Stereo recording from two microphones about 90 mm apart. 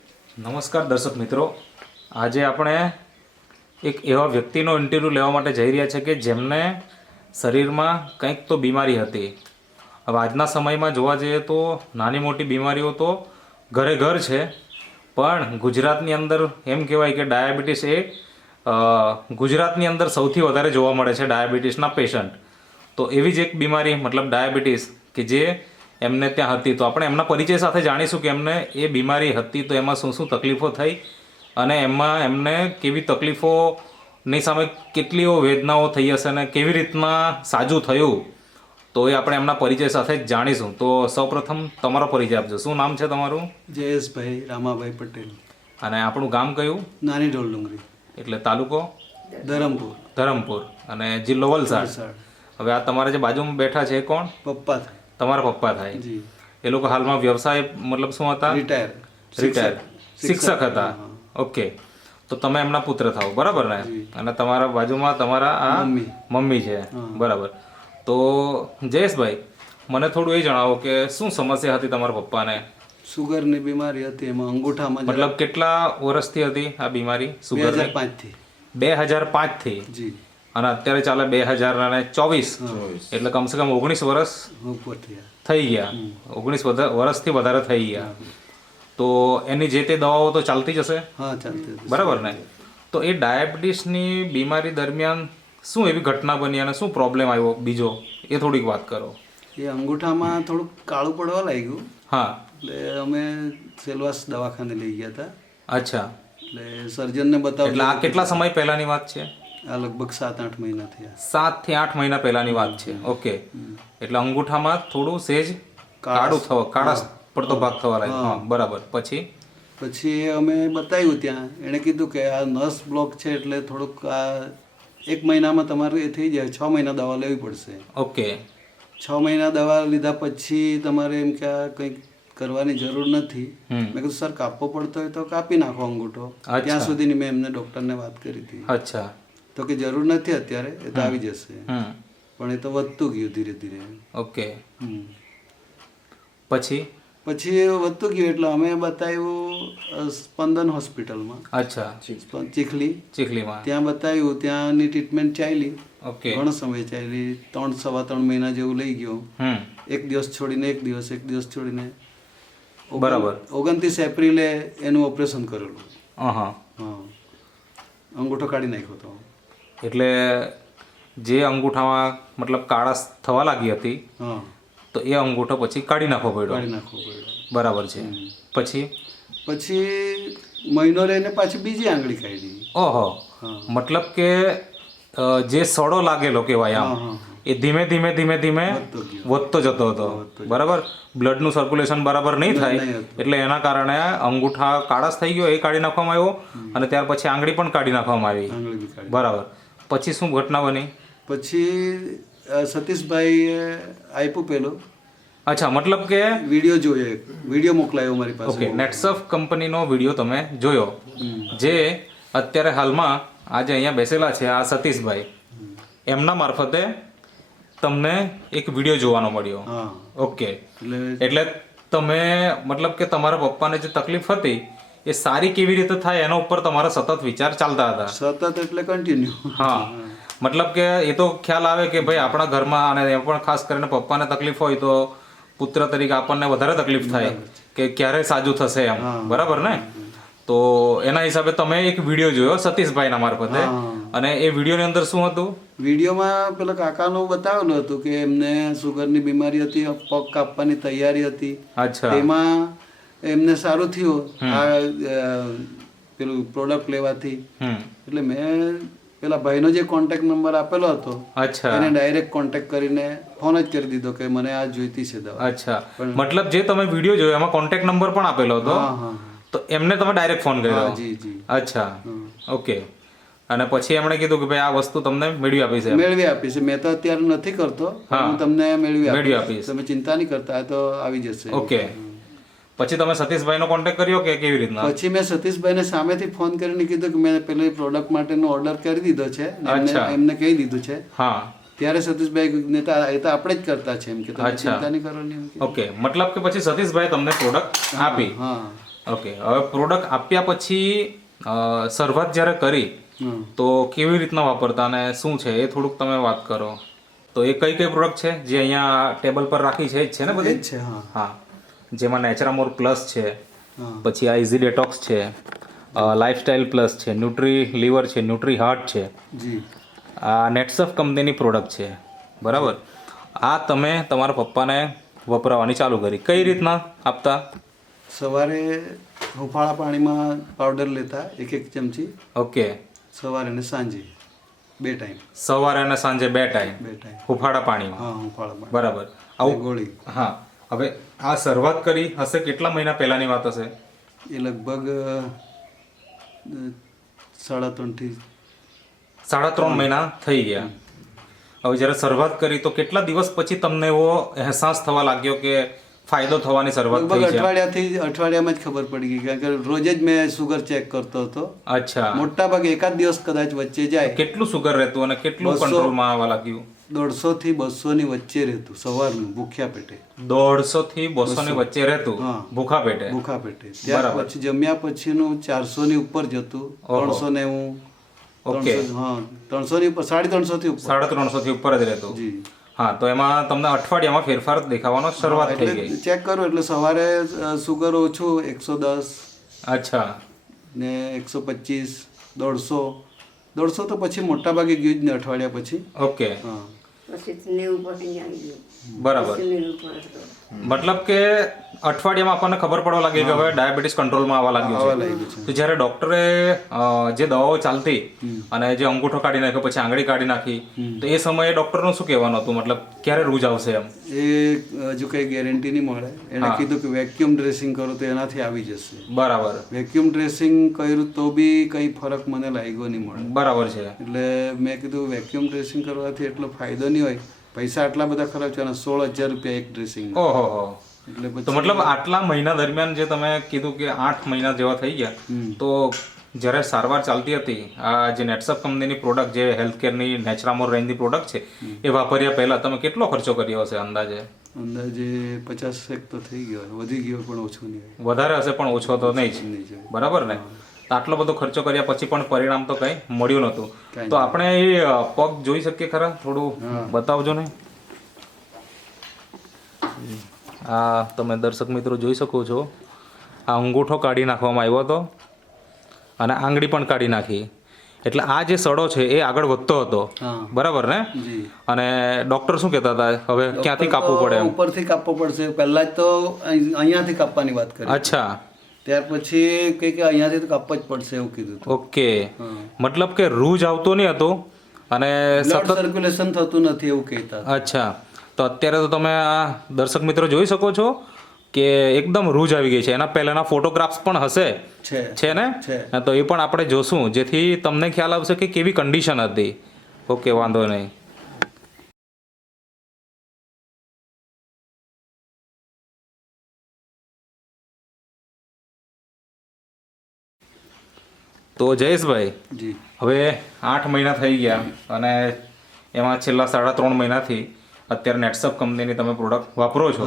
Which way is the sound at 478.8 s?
15° right (ahead or behind).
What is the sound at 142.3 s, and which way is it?
A man's voice, 5° right (ahead or behind).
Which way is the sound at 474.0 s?
15° right (ahead or behind).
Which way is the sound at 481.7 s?
Centre (ahead or behind).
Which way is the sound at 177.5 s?
Centre (ahead or behind).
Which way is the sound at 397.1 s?
30° right (ahead or behind).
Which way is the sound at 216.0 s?
50° left (ahead or behind).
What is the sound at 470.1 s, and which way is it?
Speech, 15° right (ahead or behind).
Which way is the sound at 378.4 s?
Centre (ahead or behind).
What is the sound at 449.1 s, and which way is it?
Speech, centre (ahead or behind).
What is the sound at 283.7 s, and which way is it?
Speech, 5° right (ahead or behind).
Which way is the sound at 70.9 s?
Centre (ahead or behind).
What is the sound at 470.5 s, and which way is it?
Speech, 5° left (ahead or behind).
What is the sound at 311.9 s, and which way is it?
Speech, 35° right (ahead or behind).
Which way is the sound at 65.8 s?
5° left (ahead or behind).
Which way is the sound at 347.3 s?
5° right (ahead or behind).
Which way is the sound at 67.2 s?
5° right (ahead or behind).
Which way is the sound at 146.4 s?
Centre (ahead or behind).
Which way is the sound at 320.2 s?
15° right (ahead or behind).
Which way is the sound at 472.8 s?
5° left (ahead or behind).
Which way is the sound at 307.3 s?
Centre (ahead or behind).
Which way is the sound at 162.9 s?
Centre (ahead or behind).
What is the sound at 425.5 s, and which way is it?
Speech, 5° right (ahead or behind).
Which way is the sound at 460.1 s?
5° left (ahead or behind).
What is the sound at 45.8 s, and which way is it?
Speech, centre (ahead or behind).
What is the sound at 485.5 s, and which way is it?
A man's voice, 15° right (ahead or behind).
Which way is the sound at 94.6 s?
Centre (ahead or behind).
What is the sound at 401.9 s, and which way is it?
Speech, centre (ahead or behind).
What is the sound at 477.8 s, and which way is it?
Speech, centre (ahead or behind).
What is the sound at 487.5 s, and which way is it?
Speech, centre (ahead or behind).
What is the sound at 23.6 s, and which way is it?
Speech, centre (ahead or behind).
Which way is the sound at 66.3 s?
15° right (ahead or behind).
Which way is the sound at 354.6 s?
Centre (ahead or behind).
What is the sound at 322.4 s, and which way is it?
Speech, centre (ahead or behind).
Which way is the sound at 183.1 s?
20° right (ahead or behind).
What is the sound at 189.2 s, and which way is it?
A man's voice, centre (ahead or behind).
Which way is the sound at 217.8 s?
15° left (ahead or behind).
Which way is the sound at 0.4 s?
Centre (ahead or behind).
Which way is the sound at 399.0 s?
Centre (ahead or behind).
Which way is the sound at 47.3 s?
5° right (ahead or behind).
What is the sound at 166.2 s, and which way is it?
Speech, centre (ahead or behind).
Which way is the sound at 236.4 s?
Centre (ahead or behind).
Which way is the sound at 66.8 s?
10° left (ahead or behind).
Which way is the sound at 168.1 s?
5° right (ahead or behind).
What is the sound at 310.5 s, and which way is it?
Speech, 35° left (ahead or behind).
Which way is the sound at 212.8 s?
Centre (ahead or behind).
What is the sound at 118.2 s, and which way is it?
Speech, centre (ahead or behind).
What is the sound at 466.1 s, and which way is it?
Speech, 5° left (ahead or behind).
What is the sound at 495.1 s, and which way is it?
Speech, 5° left (ahead or behind).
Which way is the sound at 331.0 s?
5° right (ahead or behind).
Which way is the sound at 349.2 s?
Centre (ahead or behind).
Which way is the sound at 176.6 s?
10° right (ahead or behind).